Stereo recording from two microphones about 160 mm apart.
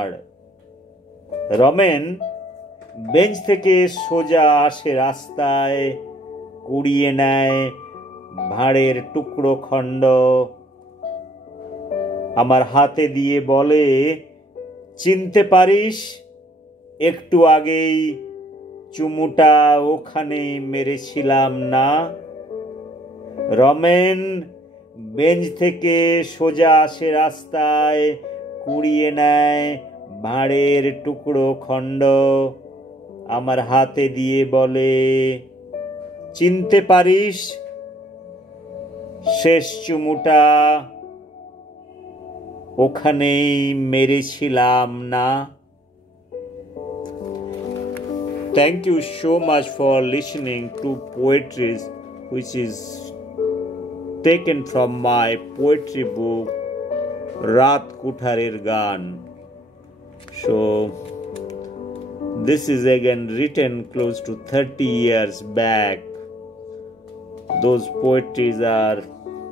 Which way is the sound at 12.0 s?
35° left (ahead or behind).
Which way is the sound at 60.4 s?
25° left (ahead or behind).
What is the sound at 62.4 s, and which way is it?
Speech, 25° left (ahead or behind).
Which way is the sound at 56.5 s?
45° left (ahead or behind).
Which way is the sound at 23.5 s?
25° left (ahead or behind).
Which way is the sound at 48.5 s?
35° left (ahead or behind).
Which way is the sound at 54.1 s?
25° left (ahead or behind).